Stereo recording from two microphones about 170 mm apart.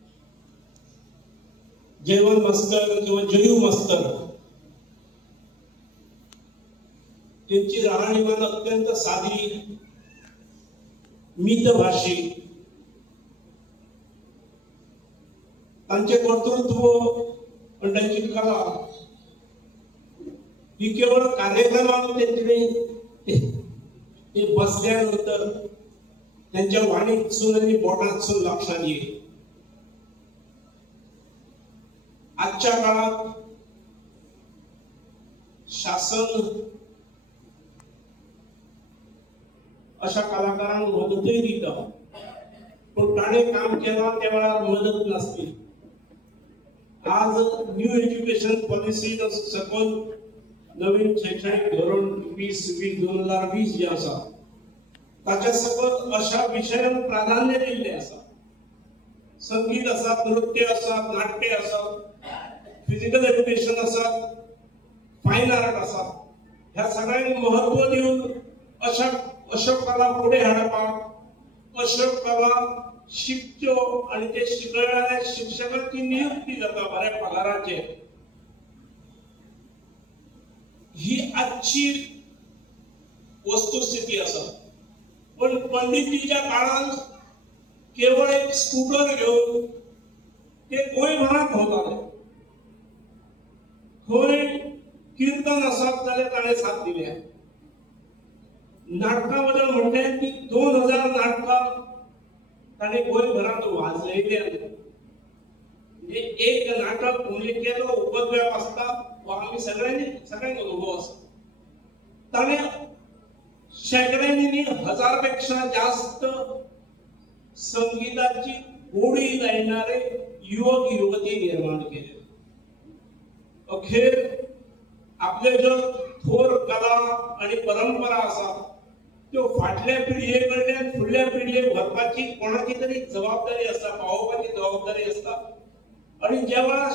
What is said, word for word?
जयवंत मास्तर किंवा जयू मास्तर त्यांची राहणीमान अत्यंत साधी, मितभाषी. त्यांचे कर्तृत्व आणि त्यांची कला ही केवळ कार्यक्रमावर त्यांची नाही, ते बसल्यानंतर त्यांच्या वाणीतून आणि बोटातून लक्षात येईल. आजच्या काळात शासन अशा कलाकारांना मदतही दिलं, पण त्याने काम केलं त्यावेळेला मदत नसते. आज न्यू एज्युकेशन पॉलिसी सकल नवीन शैक्षणिक धोरण वीस वीस दोन हजार वीस जे असा त्याच्या सकल अशा विषयांना प्राधान्य दिले असा. संगीत असतात, नृत्य असतात, नाट्य असतात, फिजिकल एज्युकेशन असतात, फाईन आर्ट असतात, ह्या सगळ्यांना महत्व देऊन अशा अशा कला पुढे हाडपाक, अशा कला शिकच्यो आणि ते शिकवणाऱ्या शिक्षकांची नियुक्ती जाता बऱ्या पगाराचे. ही आजची वस्तुस्थिती असा. पण पंडितजीच्या काळात केवळ एक स्कूटर घेऊन ते गोंयभरात भोंवताले. खंय कीर्तन आसत जाल्यार ताणें साथ दिल्या. नाटकां बद्दल म्हणलें की दोन हजार नाटकां ताणें गोंयभरात वाजयल्या. म्हणजे एक नाटक भुमिकेचो उपद्व्याप आसता हो आमी सगळ्यांनी सगळ्यांक अनुभव आसा. ताणें शेकड्यांनी हजार पेक्षा जास्त संगीताची गोडी लायणारे युवक युवती निर्माण केले. अखेर आपले जो थोर कला आणि परंपरा आसा त्यो फाटल्या पिढये कडल्यान फुडल्या पिढयेक व्हरपाची कोणाची तरी जबाबदारी आसता, पावोवपाची जबाबदारी आसता. आणि जेव्हा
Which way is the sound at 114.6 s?
60° right (ahead or behind).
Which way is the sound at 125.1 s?
60° right (ahead or behind).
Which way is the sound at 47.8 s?
55° right (ahead or behind).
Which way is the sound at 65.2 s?
60° right (ahead or behind).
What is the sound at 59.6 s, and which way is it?
A man's voice, 60° right (ahead or behind).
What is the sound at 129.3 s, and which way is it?
A man's voice, 60° right (ahead or behind).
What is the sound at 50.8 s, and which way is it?
A man's voice, 60° right (ahead or behind).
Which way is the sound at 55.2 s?
55° right (ahead or behind).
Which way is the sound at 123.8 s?
60° right (ahead or behind).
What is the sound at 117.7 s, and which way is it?
A man's voice, 60° right (ahead or behind).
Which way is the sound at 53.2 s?
60° right (ahead or behind).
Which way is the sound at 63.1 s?
60° right (ahead or behind).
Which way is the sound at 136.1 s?
55° right (ahead or behind).